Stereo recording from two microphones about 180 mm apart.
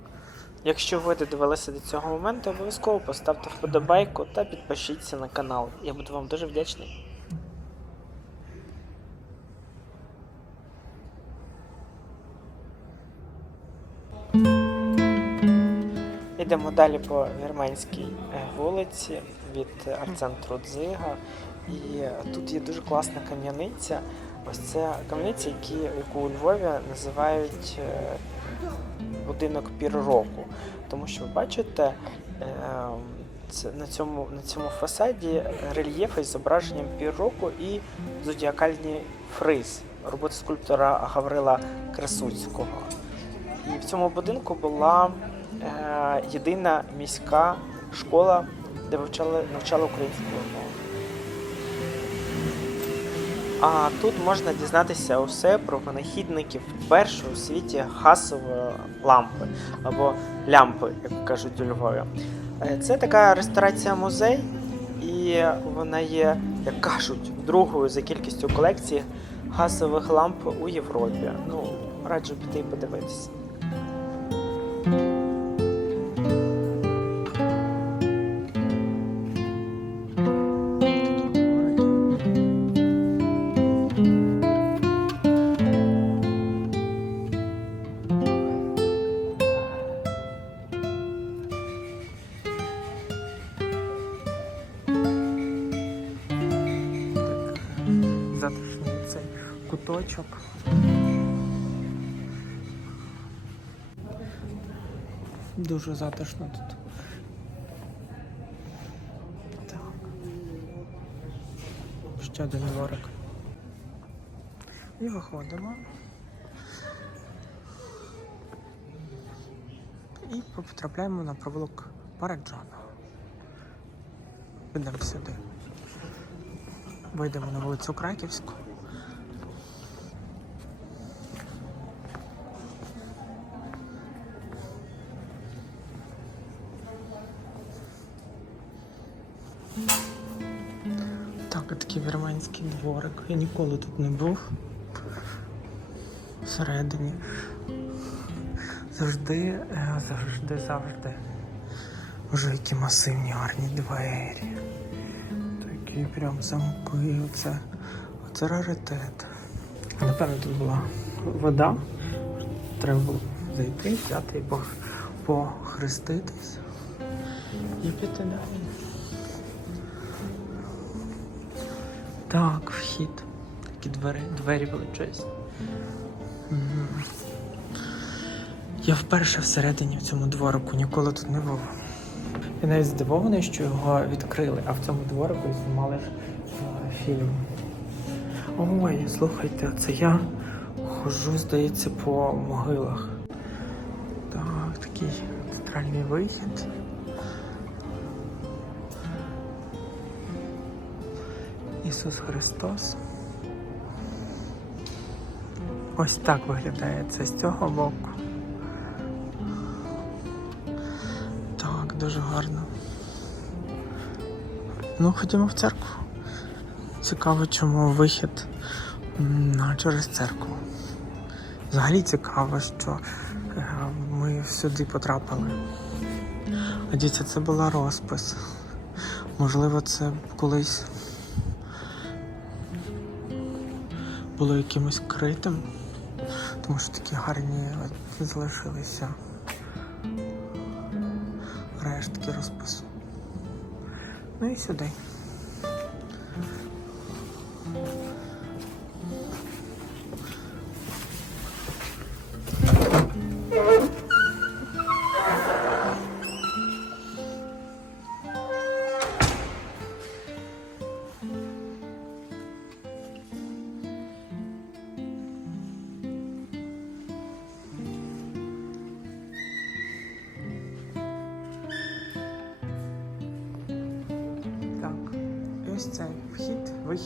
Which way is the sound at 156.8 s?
15° left (ahead or behind).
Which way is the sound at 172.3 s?
10° left (ahead or behind).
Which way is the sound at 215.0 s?
25° left (ahead or behind).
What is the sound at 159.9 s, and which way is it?
Speech, 5° left (ahead or behind).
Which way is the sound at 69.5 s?
Centre (ahead or behind).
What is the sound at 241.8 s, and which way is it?
Music, 20° left (ahead or behind).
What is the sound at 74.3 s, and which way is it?
Music, centre (ahead or behind).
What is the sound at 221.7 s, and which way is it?
Speech, 20° left (ahead or behind).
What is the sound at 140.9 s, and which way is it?
Speech, 15° left (ahead or behind).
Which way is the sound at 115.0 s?
15° left (ahead or behind).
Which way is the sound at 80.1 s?
Centre (ahead or behind).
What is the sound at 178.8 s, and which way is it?
Speech, 30° left (ahead or behind).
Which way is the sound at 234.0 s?
30° left (ahead or behind).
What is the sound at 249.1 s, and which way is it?
Music, 25° left (ahead or behind).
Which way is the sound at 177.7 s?
25° left (ahead or behind).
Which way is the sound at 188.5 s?
5° right (ahead or behind).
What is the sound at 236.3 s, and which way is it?
Speech, 20° left (ahead or behind).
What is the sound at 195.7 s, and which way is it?
Speech, 10° left (ahead or behind).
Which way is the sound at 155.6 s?
10° left (ahead or behind).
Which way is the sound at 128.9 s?
20° left (ahead or behind).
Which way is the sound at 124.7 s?
20° left (ahead or behind).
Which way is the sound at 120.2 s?
20° left (ahead or behind).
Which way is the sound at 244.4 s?
10° left (ahead or behind).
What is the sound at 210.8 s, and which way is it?
Music, 20° left (ahead or behind).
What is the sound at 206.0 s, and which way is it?
Speech, 10° left (ahead or behind).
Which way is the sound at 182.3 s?
5° right (ahead or behind).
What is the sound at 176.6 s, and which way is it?
Speech, 20° left (ahead or behind).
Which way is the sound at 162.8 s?
10° left (ahead or behind).